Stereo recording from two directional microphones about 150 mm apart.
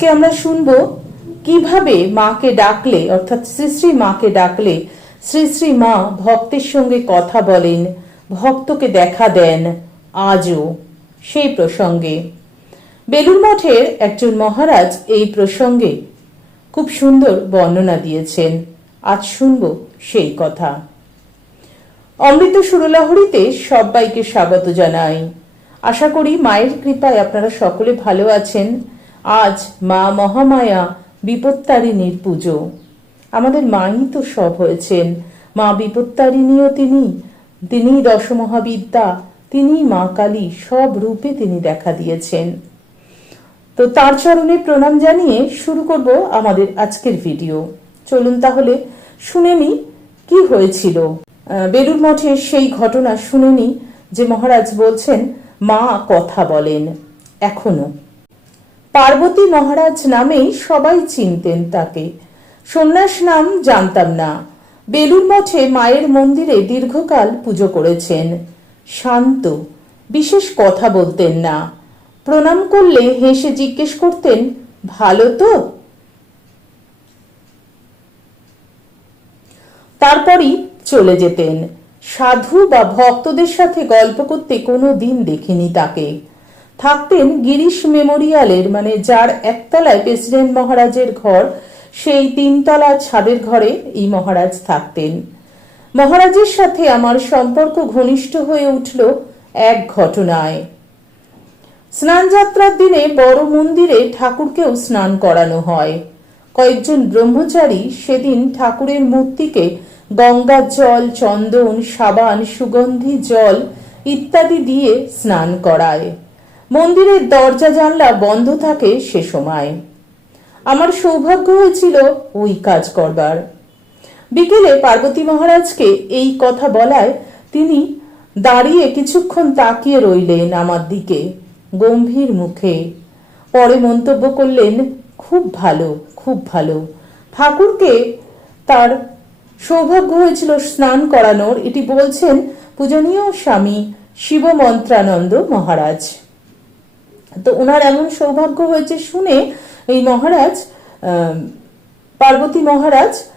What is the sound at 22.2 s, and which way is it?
A woman's voice, 15° left (ahead or behind).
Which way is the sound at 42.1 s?
5° left (ahead or behind).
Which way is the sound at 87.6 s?
20° left (ahead or behind).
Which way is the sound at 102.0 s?
15° left (ahead or behind).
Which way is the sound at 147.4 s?
15° left (ahead or behind).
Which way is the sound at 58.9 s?
15° left (ahead or behind).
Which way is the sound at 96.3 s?
20° left (ahead or behind).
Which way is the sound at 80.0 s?
10° left (ahead or behind).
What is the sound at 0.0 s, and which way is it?
A woman's voice, 15° left (ahead or behind).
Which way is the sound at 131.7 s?
15° left (ahead or behind).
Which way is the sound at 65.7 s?
15° left (ahead or behind).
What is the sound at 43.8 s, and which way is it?
A woman's voice, 5° left (ahead or behind).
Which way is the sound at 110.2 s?
15° left (ahead or behind).